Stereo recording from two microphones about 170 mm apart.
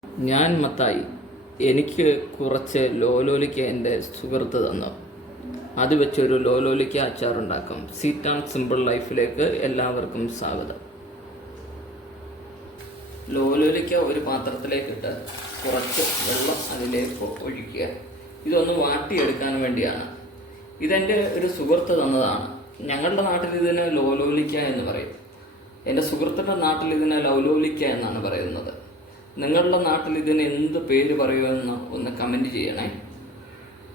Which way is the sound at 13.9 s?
60° left (ahead or behind).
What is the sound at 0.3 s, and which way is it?
A man's voice, 45° left (ahead or behind).